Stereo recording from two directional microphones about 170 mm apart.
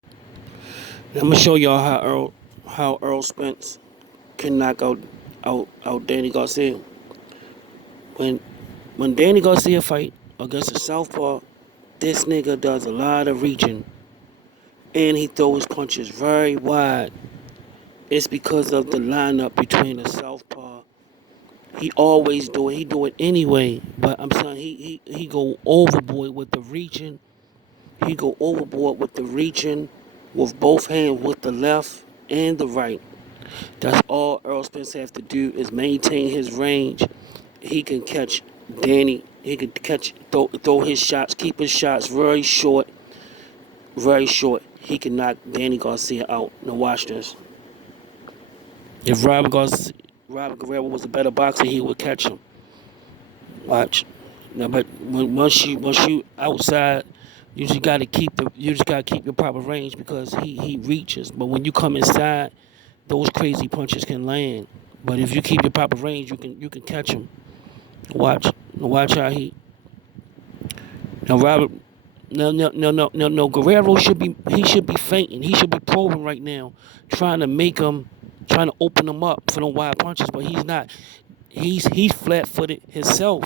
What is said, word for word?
I'm gonna show y'all how Earl how Earl Spence can knock out out out Danny Garcia. When when Danny Garcia fight against a southpaw, this nigga does a lot of reaching, and he throws punches very wide. It's because of the lineup between the southpaw. He always do it. He do it anyway. But I'm saying he he he go overboard with the reaching. He go overboard with the reaching. With both hands, with the left and the right. That's all Earl Spence have to do is maintain his range. He can catch Danny. He can catch, throw, throw his shots, keep his shots very short, very short. He can knock Danny Garcia out. Now watch this. If Robert Garcia, Robert Guerrero was a better boxer, he would catch him. Watch. Now, but when, once you once you outside. You just gotta keep the you just gotta keep your proper range because he, he reaches. But when you come inside, those crazy punches can land. But if you keep your proper range, you can you can catch him. Watch watch how he now Robert no no no no no no Guerrero should be he should be fainting. He should be probing right now, trying to make him trying to open him up for the wide punches, but he's not. He's he's flat footed himself.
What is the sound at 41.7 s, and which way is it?
Speech, 45° right (ahead or behind).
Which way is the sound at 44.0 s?
40° right (ahead or behind).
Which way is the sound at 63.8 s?
45° right (ahead or behind).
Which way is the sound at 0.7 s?
40° right (ahead or behind).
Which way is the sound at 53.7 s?
50° right (ahead or behind).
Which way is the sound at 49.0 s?
45° right (ahead or behind).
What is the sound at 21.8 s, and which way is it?
Speech, 45° right (ahead or behind).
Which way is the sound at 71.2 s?
50° right (ahead or behind).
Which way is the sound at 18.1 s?
40° right (ahead or behind).